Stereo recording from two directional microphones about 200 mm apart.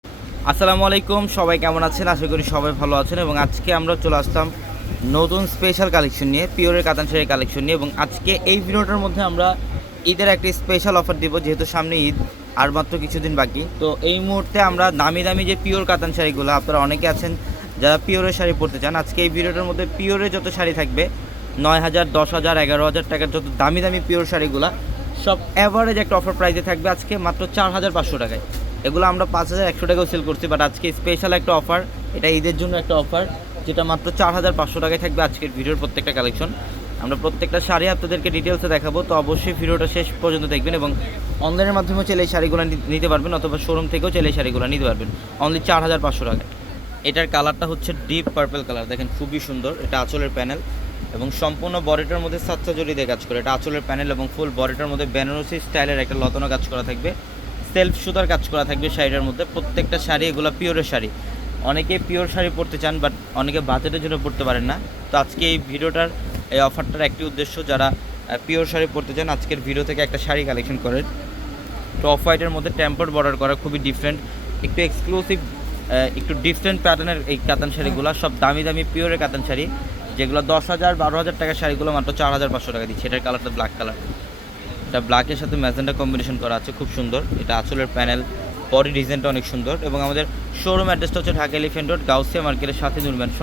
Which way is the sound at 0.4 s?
10° right (ahead or behind).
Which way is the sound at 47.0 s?
Centre (ahead or behind).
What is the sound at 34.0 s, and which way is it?
Speech, 15° right (ahead or behind).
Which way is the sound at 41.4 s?
25° right (ahead or behind).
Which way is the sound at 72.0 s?
10° right (ahead or behind).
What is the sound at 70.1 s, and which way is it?
Speech, 5° right (ahead or behind).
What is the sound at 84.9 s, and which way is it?
Speech, 5° right (ahead or behind).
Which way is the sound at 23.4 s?
10° right (ahead or behind).